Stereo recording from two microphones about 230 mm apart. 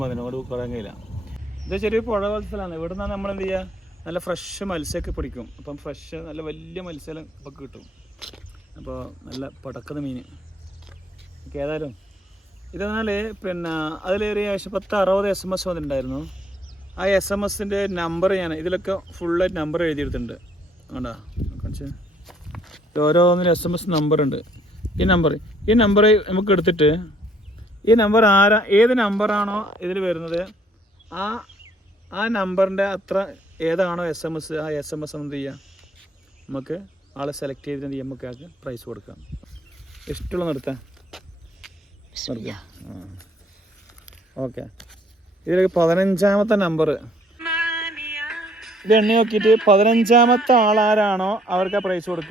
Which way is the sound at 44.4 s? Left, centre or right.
Centre.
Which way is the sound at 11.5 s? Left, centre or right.
Centre.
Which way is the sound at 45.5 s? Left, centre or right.
Centre.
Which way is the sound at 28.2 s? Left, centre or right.
Centre.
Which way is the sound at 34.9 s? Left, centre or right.
Centre.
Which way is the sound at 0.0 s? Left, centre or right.
Centre.